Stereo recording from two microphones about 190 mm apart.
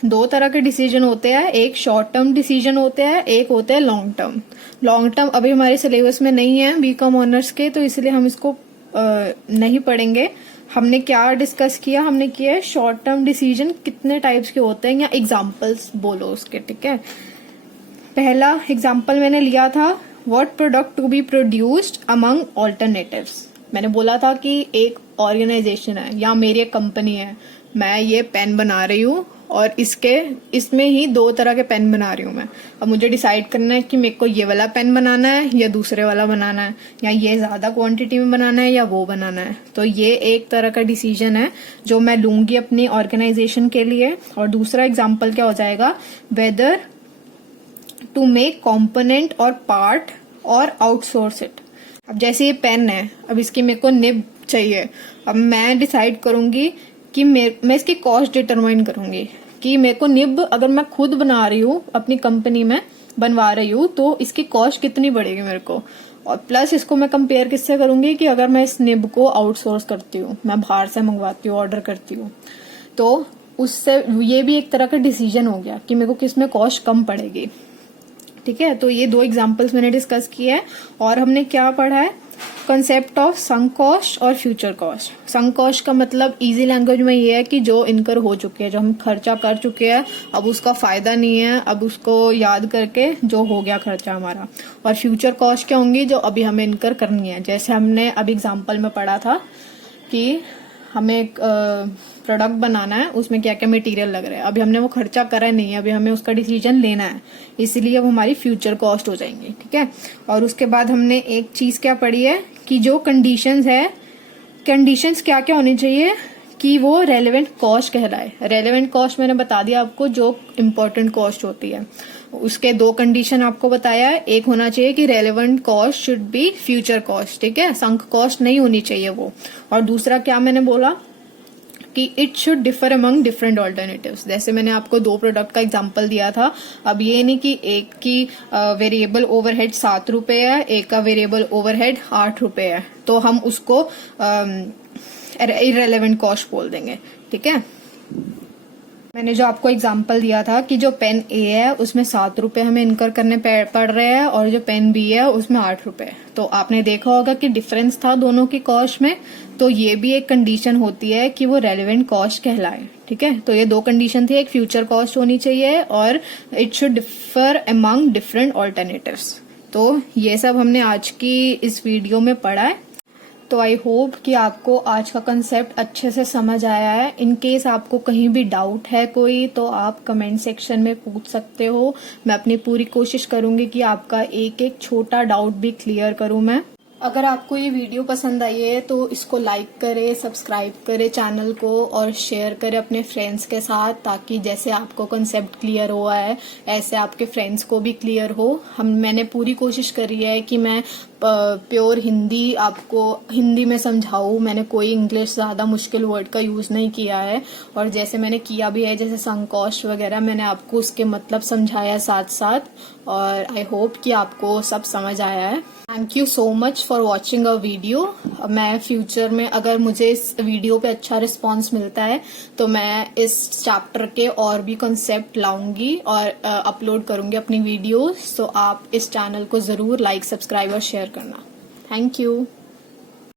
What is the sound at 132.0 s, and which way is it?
A woman's voice, 35° right (ahead or behind).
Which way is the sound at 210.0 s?
30° right (ahead or behind).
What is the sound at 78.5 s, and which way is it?
Speech, 40° right (ahead or behind).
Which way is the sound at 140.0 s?
35° right (ahead or behind).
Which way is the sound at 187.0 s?
25° right (ahead or behind).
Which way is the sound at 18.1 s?
40° right (ahead or behind).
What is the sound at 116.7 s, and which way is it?
A woman's voice, 40° right (ahead or behind).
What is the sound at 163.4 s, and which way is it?
Speech, 40° right (ahead or behind).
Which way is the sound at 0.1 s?
35° right (ahead or behind).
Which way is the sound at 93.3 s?
35° right (ahead or behind).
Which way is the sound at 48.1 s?
35° right (ahead or behind).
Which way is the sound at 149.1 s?
35° right (ahead or behind).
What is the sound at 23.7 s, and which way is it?
Speech, 30° right (ahead or behind).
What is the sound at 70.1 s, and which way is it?
A woman's voice, 30° right (ahead or behind).